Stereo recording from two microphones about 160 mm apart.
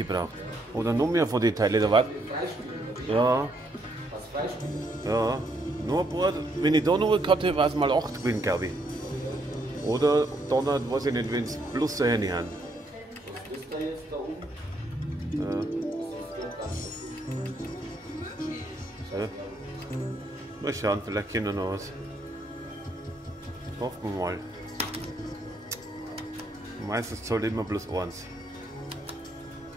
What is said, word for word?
gebraucht. Oder noch mehr von den Teilen. Da war ja. Ja. Nur ein paar. Wenn ich da noch gehabt hätte, war es mal acht gewesen, glaube ich. Oder dann, weiß ich nicht, wenn es plus so eine haben. Was ist da jetzt da oben? Ja. So. Mal schauen, vielleicht können wir noch was. Hoffen wir mal. Meistens zahlt immer bloß eins.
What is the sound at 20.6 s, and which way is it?
Speech, 20° right (ahead or behind).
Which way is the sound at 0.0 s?
25° right (ahead or behind).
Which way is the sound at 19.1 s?
20° right (ahead or behind).